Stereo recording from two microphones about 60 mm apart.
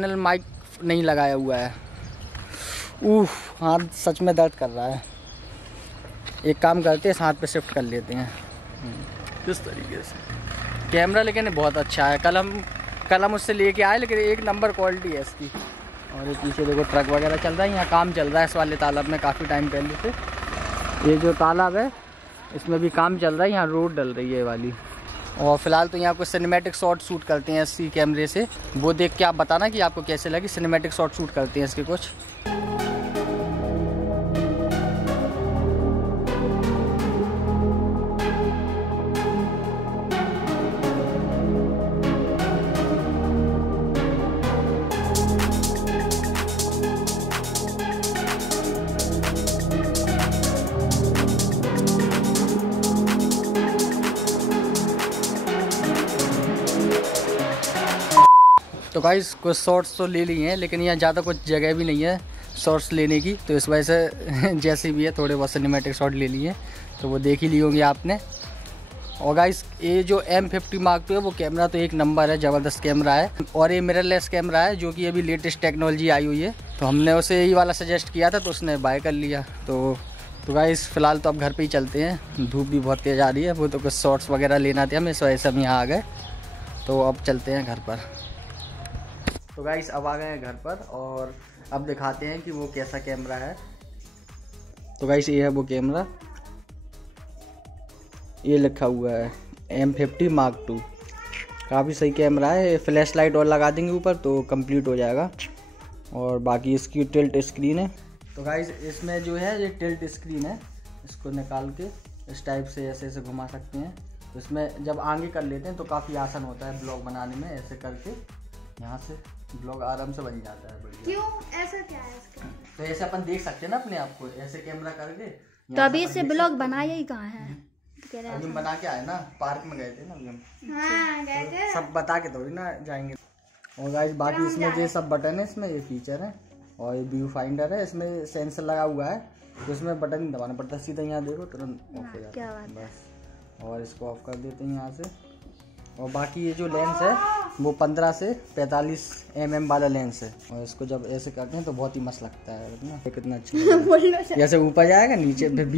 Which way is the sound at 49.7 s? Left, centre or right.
Centre.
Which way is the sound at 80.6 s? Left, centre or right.
Centre.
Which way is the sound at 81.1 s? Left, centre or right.
Centre.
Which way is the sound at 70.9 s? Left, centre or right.
Centre.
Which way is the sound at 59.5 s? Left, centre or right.
Centre.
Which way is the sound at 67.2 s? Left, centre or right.
Centre.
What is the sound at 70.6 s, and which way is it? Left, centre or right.
Speech, right.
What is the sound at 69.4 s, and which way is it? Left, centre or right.
Speech, centre.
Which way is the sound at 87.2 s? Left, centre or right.
Centre.